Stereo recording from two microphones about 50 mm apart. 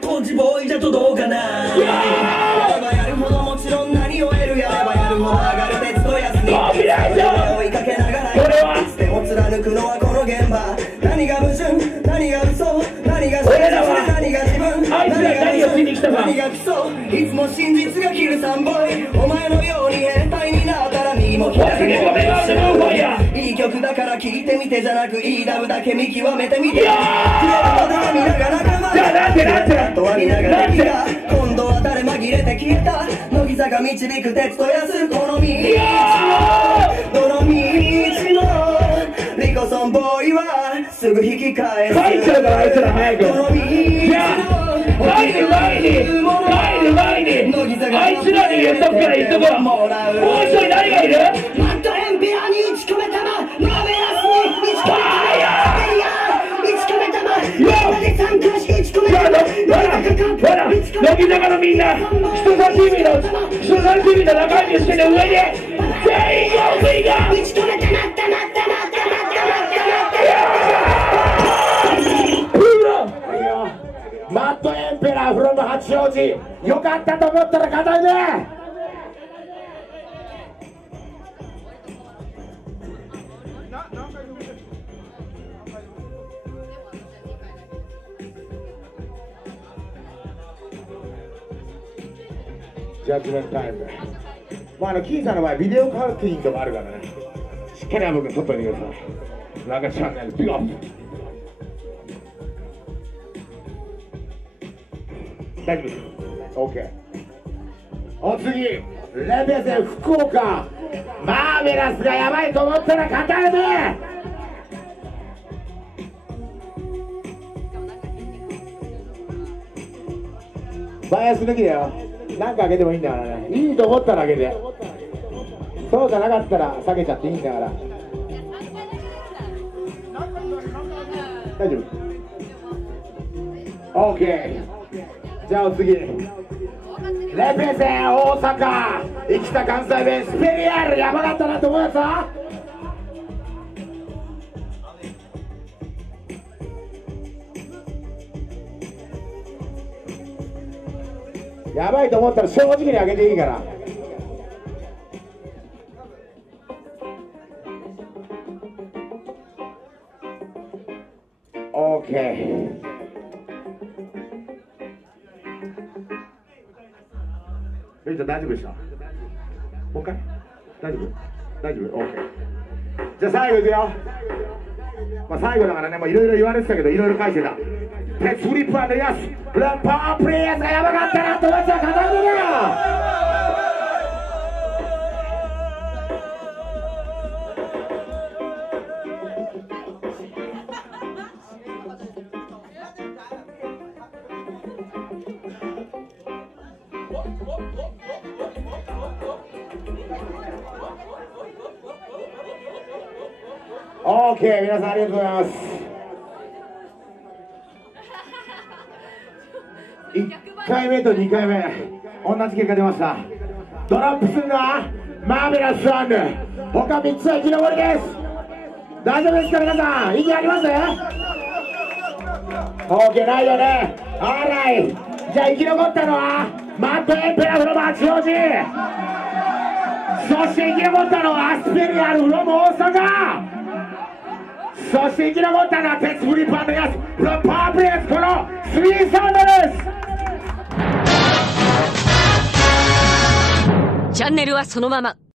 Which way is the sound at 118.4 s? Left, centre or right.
Centre.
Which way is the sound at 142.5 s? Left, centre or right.
Centre.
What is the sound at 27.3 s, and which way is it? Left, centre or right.
Music, centre.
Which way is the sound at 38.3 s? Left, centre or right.
Centre.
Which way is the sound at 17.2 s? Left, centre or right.
Right.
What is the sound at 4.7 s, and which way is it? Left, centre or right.
Music, centre.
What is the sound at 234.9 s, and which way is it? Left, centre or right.
Music, right.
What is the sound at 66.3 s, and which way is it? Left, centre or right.
Music, right.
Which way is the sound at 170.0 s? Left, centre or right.
Right.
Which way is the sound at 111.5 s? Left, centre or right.
Right.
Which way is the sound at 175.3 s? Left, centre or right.
Right.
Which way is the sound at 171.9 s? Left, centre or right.
Right.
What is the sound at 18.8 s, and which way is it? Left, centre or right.
Music, right.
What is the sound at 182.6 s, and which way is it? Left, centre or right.
Music, centre.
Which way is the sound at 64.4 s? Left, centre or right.
Right.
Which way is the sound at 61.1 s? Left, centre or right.
Centre.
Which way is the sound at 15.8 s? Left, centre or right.
Centre.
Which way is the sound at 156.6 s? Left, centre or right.
Right.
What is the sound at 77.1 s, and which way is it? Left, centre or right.
Speech, centre.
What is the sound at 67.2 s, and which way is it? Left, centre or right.
Music, right.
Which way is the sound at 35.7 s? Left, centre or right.
Right.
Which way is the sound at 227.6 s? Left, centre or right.
Right.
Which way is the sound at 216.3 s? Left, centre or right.
Right.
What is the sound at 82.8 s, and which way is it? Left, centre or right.
Music, centre.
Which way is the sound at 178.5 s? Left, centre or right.
Right.